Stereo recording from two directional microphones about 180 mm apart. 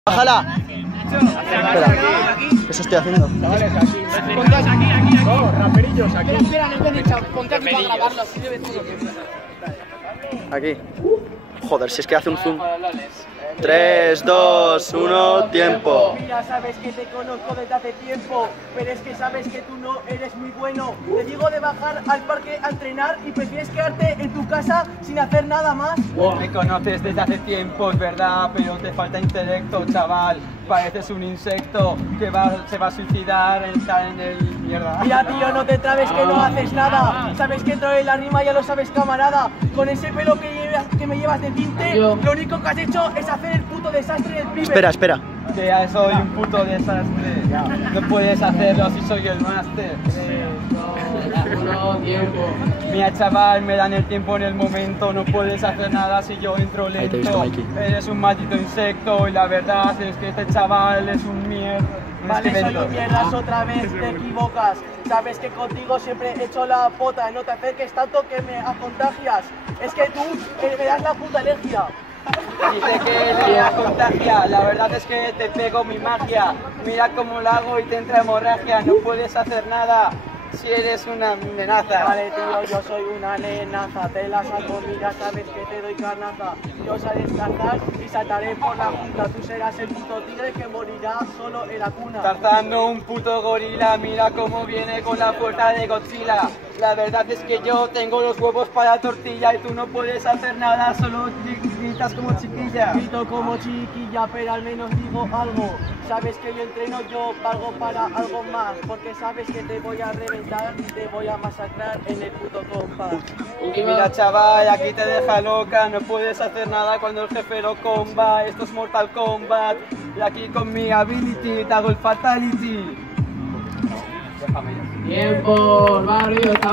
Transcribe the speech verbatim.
Bájala. Espera, eso estoy haciendo. Chavales, aquí. Ponte aquí, aquí, aquí. No, raperillos, aquí. Espera, no te echado. Ponte aquí para grabarlo, así debe todo. Aquí. Joder, si es que hace un zoom. tres, dos, uno, tiempo. Mira, sabes que te conozco desde hace tiempo, pero es que sabes que tú no eres muy bueno. Te digo de bajar al parque a entrenar y prefieres quedarte en tu casa sin hacer nada más. Oh, me conoces desde hace tiempo, es verdad, pero te falta intelecto, chaval. Pareces un insecto que va, se va a suicidar, está en el mierda. Mira, tío, no te trabes que no haces nada. Sabes que entro en la rima, ya lo sabes, camarada. Con ese pelo que, llevas, que me llevas de tinte, lo único que has hecho es hacer el puto desastre del pibe. Espera, espera. Que ya soy un puto desastre. No puedes hacerlo si soy el máster. No, tiempo. Mira, chaval, me dan el tiempo en el momento. No puedes hacer nada si yo entro lento. Eres un maldito insecto y la verdad es que este chaval es un mierda. Vale, soy un mierdas otra vez, te equivocas. Sabes que contigo siempre he hecho la pota. No te acerques tanto que me contagias. Es que tú me das la puta alergia. Dice que me contagia, la verdad es que te pego mi magia. Mira cómo lo hago y te entra hemorragia. No puedes hacer nada si eres una nenaza. Vale, tío, yo soy una nenaza. Te la saco, mira, sabes que te doy carnaza. Yo os haré descansar y saltaré por la junta. Tú serás el puto tigre que morirá solo en la cuna. Tarzano, un puto gorila. Mira cómo viene con la fuerza de Godzilla. La verdad es que yo tengo los huevos para la tortilla y tú no puedes hacer nada, solo gritas como chiquilla. Grito como chiquilla, pero al menos digo algo. Sabes que yo entreno, yo valgo para algo más, porque sabes que te voy a reventar y te voy a masacrar en el puto compás. Y mira, chaval, aquí te deja loca, no puedes hacer nada cuando el jefe lo comba. Esto es Mortal Kombat y aquí con mi ability te hago el fatality. Déjame ya. Tiempo, barrio.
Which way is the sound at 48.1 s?
20° left (ahead or behind).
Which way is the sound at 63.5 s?
Centre (ahead or behind).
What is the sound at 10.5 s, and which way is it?
Mantra, centre (ahead or behind).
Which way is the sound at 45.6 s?
15° left (ahead or behind).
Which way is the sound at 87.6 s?
Centre (ahead or behind).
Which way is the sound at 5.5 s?
30° left (ahead or behind).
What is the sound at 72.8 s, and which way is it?
A man's voice, 20° left (ahead or behind).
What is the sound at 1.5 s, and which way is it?
Mantra, centre (ahead or behind).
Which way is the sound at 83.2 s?
10° right (ahead or behind).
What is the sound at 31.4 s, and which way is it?
Speech, 15° left (ahead or behind).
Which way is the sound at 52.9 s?
10° left (ahead or behind).